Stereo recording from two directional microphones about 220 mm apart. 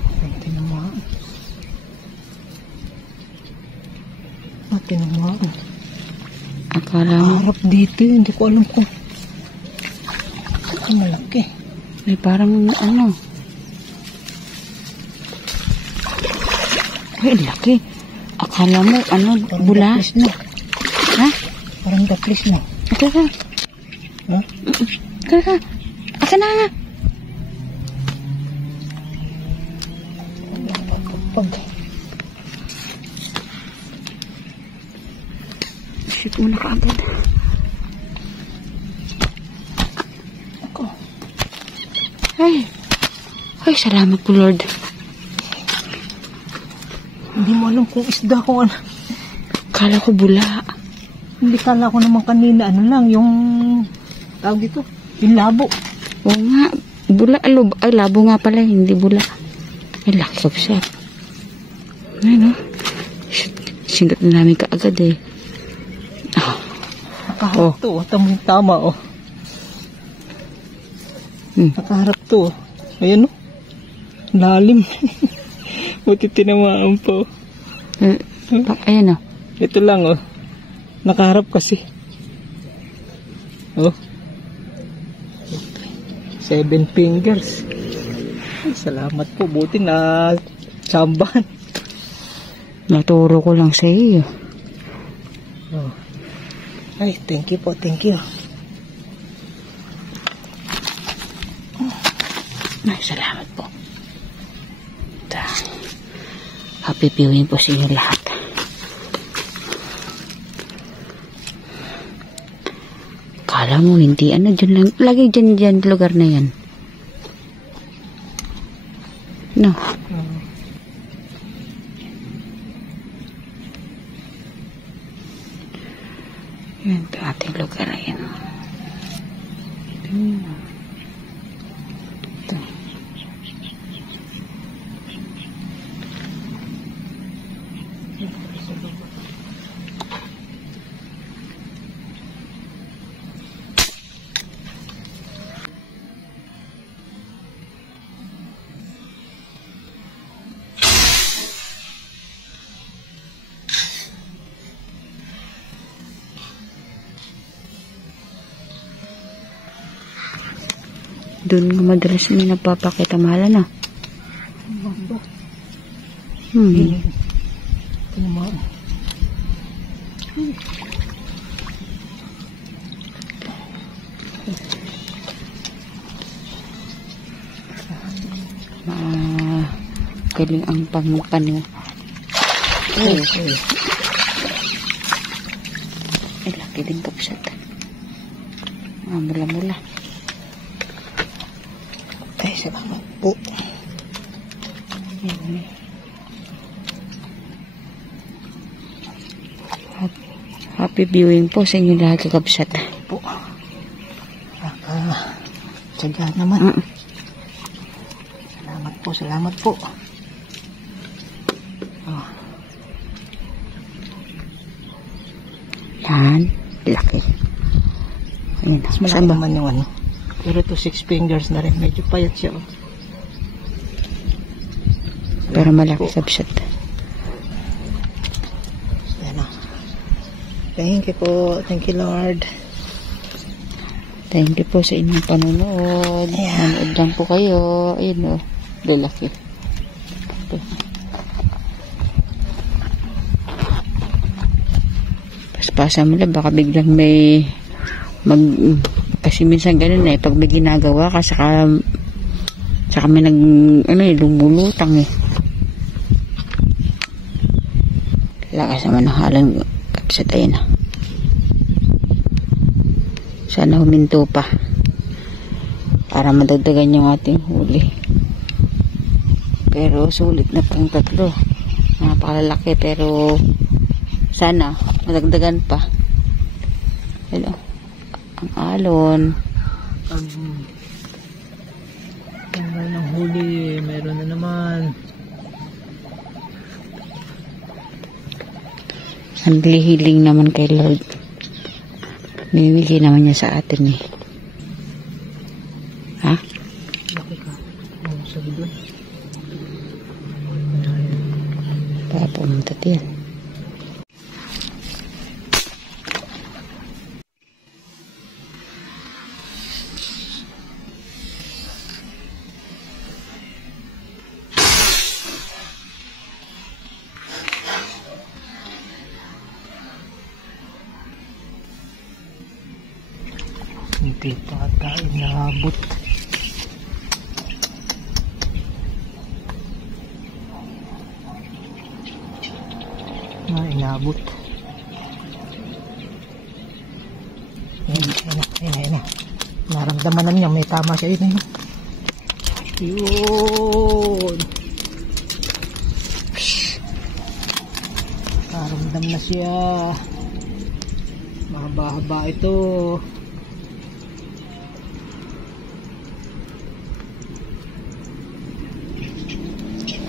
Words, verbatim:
Tingnan mo. Tingnan mo. Akala mo. Harap dito. Hindi ko alam kung ang malaki. Ay, parang ano. Ay, laki. Akala mo, ano, parang bula. Na. Ha? Parang daplis na. Aka ka. Ha? Aka ka. Aka na nga. Pag. Shit mo na kaagad. Ako. Ay. Ay, salamat po, Lord. Hindi mo alam kung isda ko. Ano. Kala ko bula. Hindi, kala ko naman kanina. Ano lang, yung tawag dito, yung labo. Oo nga. Bula. Ay, labo nga pala. Hindi bula. Ay, laki ko siya. Ay, no? Singat na namin kaagad eh. Oh. Nakaharap oh. to. Tama yung tama, oh. Hmm. Nakaharap to. Ayan, oh. Lalim. Buti tinamaan po. Uh, ayan, oh. Ito lang, oh. Nakaharap kasi. Oh. Seven fingers. Ay, salamat po. Buti na chamban. Naturo ko lang sa iyo. Oh. Ay, thank you po, thank you. Ay, salamat po. Da. Happy viewing po sa inyo lahat. Kala mo hindi, ano, dyan lang. Lagi dyan, dyan, lugar na yan. No. Yan, ito ating lugar. Ayan. Ito. Doon nga madalas may nagpapakita mahala na. Hmm. Ah, galing ang pangmukan niya. Ay, ay. Ay, laki din kapsat. Ah, mula-mula. Ay, salamat po. Ayan. Happy viewing po sa inyo lahat kakabsat. Po. Naka, tsaga naman. Mm. Salamat po, salamat po. Oh. Yan, laki. Ayan, mas malaki naman yung ano. Pero to six fingers na rin. Medyo payat siya. Oh. Pero malaki sabsat. Thank you po. Thank you, Lord. Thank you po sa inyong panonood. Yeah. Manood lang po kayo. Ayun o. Lalaki. Paspasa mo lang. Baka biglang may mag... Kasi minsan ganun eh. Pag may ginagawa ka, saka saka may nag... Ano eh, lumulutang eh. Lakas naman ang halang kapsat. Ayun na. Sana huminto pa para madagdagan yung ating huli. Pero sulit na pang tatlo. Napakalalaki pero sana madagdagan pa. Hello. Ang alon. Ang tanggal ng huli. Meron na naman. Ang hiling naman kay Lord. Bibigay naman niya sa atin eh. Ha? Laki ka. Ano sabi doon? Para pumunta yan. Hindi pa tayo naabot. Na inabot. Ayan, ayan, ayan, ayan. Naramdaman na niya, may tama siya yun. Yun. Naramdam na siya. Mahaba-haba ito.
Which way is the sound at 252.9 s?
5° left (ahead or behind).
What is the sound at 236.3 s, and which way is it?
A man's voice, centre (ahead or behind).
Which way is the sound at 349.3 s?
20° left (ahead or behind).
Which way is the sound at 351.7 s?
30° left (ahead or behind).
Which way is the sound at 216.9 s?
10° left (ahead or behind).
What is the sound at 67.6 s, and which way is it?
Speech, 5° left (ahead or behind).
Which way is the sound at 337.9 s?
20° right (ahead or behind).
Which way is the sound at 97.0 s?
15° left (ahead or behind).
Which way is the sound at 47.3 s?
5° left (ahead or behind).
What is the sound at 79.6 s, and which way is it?
A man's voice, 25° left (ahead or behind).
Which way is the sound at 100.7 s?
5° right (ahead or behind).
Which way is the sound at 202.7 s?
10° left (ahead or behind).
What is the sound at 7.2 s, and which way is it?
Speech, 30° left (ahead or behind).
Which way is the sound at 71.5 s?
10° left (ahead or behind).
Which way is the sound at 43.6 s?
Centre (ahead or behind).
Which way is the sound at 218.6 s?
10° left (ahead or behind).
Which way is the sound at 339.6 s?
20° right (ahead or behind).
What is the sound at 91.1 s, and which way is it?
Speech, 10° left (ahead or behind).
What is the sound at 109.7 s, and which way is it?
Music, 5° right (ahead or behind).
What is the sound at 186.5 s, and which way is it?
Speech, centre (ahead or behind).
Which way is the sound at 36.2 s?
10° left (ahead or behind).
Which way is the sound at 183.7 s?
Centre (ahead or behind).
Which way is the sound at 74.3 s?
30° left (ahead or behind).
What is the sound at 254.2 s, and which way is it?
Speech, 15° right (ahead or behind).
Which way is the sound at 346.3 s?
Centre (ahead or behind).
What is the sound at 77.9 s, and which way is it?
Speech, 5° left (ahead or behind).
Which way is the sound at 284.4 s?
Centre (ahead or behind).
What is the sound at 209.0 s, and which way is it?
Speech, 10° left (ahead or behind).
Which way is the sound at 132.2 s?
15° left (ahead or behind).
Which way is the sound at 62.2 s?
Centre (ahead or behind).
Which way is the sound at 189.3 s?
Centre (ahead or behind).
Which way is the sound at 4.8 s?
25° left (ahead or behind).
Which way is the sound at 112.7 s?
Centre (ahead or behind).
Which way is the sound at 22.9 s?
Centre (ahead or behind).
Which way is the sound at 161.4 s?
10° left (ahead or behind).